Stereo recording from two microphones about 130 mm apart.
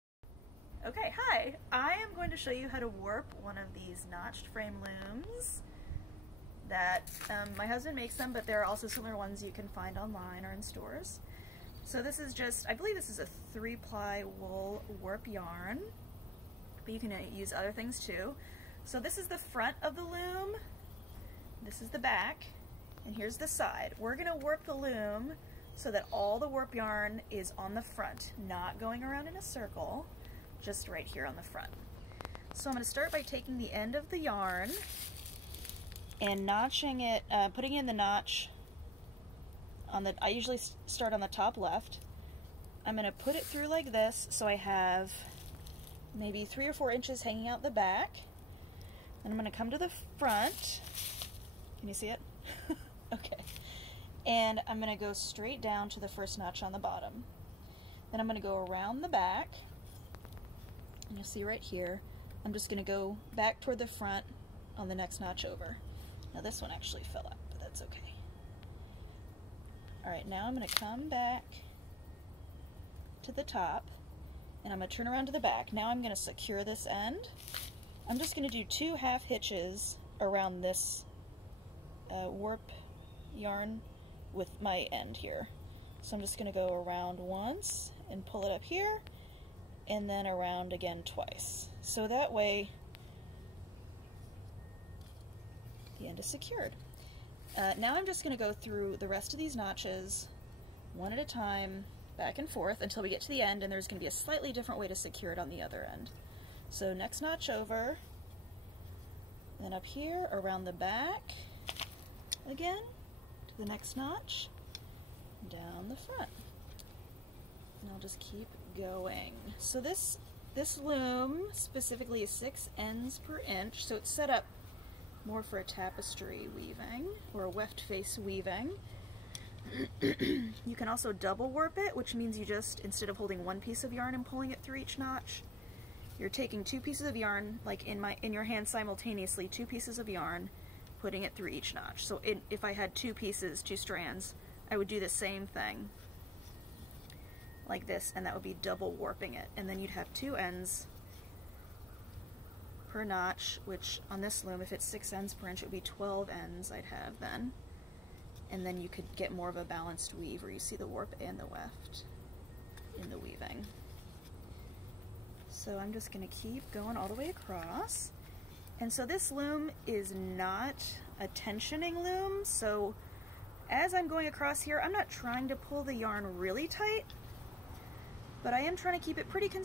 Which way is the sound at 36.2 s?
55° right (ahead or behind).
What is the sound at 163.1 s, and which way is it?
A woman's voice, 30° right (ahead or behind).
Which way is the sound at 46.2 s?
50° right (ahead or behind).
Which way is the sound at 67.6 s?
50° right (ahead or behind).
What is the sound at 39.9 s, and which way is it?
A woman's voice, 55° right (ahead or behind).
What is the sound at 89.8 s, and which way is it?
Speech, 50° right (ahead or behind).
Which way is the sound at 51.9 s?
60° right (ahead or behind).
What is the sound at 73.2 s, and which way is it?
Speech, 55° right (ahead or behind).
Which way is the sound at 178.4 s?
20° right (ahead or behind).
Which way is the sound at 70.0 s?
45° right (ahead or behind).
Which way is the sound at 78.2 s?
50° right (ahead or behind).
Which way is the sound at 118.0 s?
45° right (ahead or behind).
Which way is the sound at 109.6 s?
45° right (ahead or behind).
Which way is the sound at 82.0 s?
50° right (ahead or behind).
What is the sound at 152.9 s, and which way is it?
Speech, 20° right (ahead or behind).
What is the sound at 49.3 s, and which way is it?
A woman's voice, 65° right (ahead or behind).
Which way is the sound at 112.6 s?
45° right (ahead or behind).